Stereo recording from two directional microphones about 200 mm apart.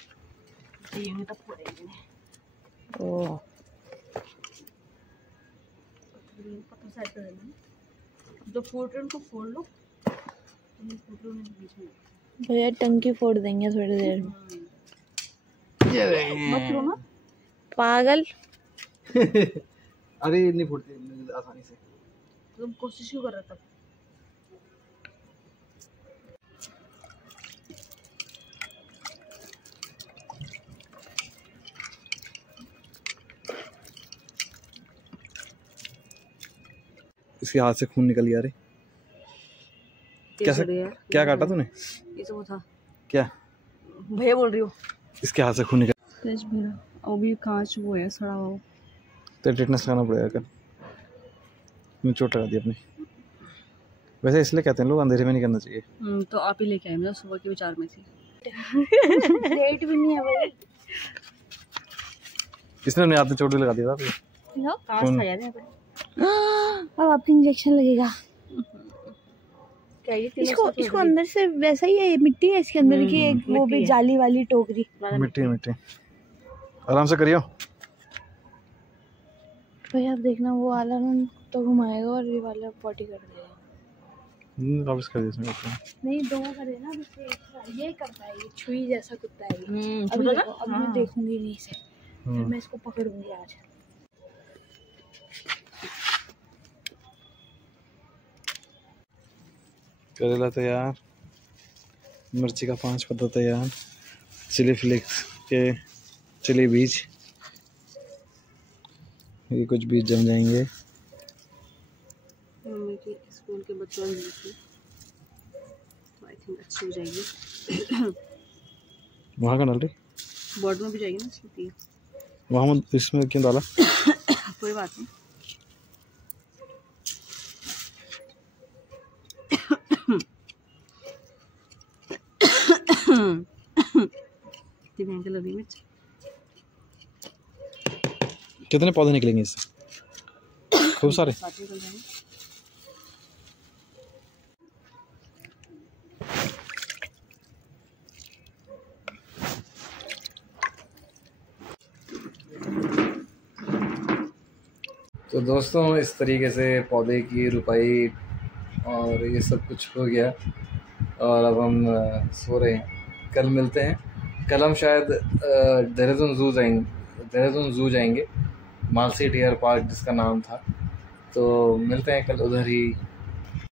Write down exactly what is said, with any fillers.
Ito yung ito po eh. Oo. जो फूट रहे उनको फोड़ लो, भैया टंकी फोड़ देंगे थोड़ी देर में। मत लो ना पागल। अरे नहीं फूटती आसानी से, तुम कोशिश क्यों कर रहा था? इसके हाथ से खून निकल गया। रे कैसे क्या काटा तूने? ये तो वो था क्या भैया बोल रही हो? इसके हाथ से खून निकल तेज भैया, और भी कांच वो है सड़ा हुआ, तो टेटनस लगाना पड़ेगा। कर मैं चोट लगा दी अपनी। वैसे इसलिए कहते हैं लोग अंधेरे में नहीं करना चाहिए। तो आप ही लेके आए, मैं सुबह के विचार में थी। डेट भी नहीं है भाई। इसने अपने हाथ में चोट भी लगा दिया था। कांच था यार। अब आपकी इंजेक्शन लगेगा क्या? ये इसको इसको अंदर से वैसा ही है, मिट्टी है इसके अंदर की, एक वो भी जाली वाली टोकरी। मिट्टी मिट्टी आराम से करियो भाई। आप देखना वो वाला तो घुमाएगा और ये वाला पॉटी कर देगा। वापस कर दे नहीं, दो करे ना, ये करता है, ये छुई जैसा कुत्ता है। अब अब मैं देखूंगी नहीं इसे, फिर मैं इसको पकड़ूंगी आज। करेला तैयार, मिर्ची का पांच पत्ता तैयार, चिली फ्लेक्स के चिली बीज, ये कुछ बीज जम जाएंगे। मम्मी के स्कूल के बच्चों ने दी थी, तो आई थिंक अच्छी हो जाएगी। वहाँ का डाल रही बोर्ड में भी जाएगी ना इसकी। वहाँ इसमें क्यों डाला? कोई बात नहीं। कितने पौधे निकलेंगे इससे? खूब सारे। तो दोस्तों इस तरीके से पौधे की रुपाई और ये सब कुछ हो गया, और अब हम सो रहे हैं। कल मिलते हैं। कल हम शायद देहरादून जू जाएंगे देहरादून जू जाएंगे मालसी डियर पार्क जिसका नाम था, तो मिलते हैं कल उधर ही।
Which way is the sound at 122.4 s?
25° left (ahead or behind).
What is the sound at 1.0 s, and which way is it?
Speech, 10° right (ahead or behind).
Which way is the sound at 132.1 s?
20° right (ahead or behind).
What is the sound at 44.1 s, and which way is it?
Speech, 15° left (ahead or behind).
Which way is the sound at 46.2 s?
25° left (ahead or behind).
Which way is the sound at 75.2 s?
5° right (ahead or behind).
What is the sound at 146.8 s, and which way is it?
Drip, centre (ahead or behind).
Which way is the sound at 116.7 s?
5° right (ahead or behind).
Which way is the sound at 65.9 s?
25° right (ahead or behind).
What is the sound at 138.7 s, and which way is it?
Speech, 30° left (ahead or behind).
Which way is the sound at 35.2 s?
15° left (ahead or behind).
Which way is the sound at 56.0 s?
25° left (ahead or behind).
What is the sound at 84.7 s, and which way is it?
Speech, centre (ahead or behind).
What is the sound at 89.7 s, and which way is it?
Speech, 40° left (ahead or behind).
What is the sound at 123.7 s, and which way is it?
Cough, 25° right (ahead or behind).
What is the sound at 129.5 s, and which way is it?
Cough, 5° right (ahead or behind).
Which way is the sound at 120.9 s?
5° right (ahead or behind).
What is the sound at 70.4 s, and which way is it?
A woman's voice, 25° right (ahead or behind).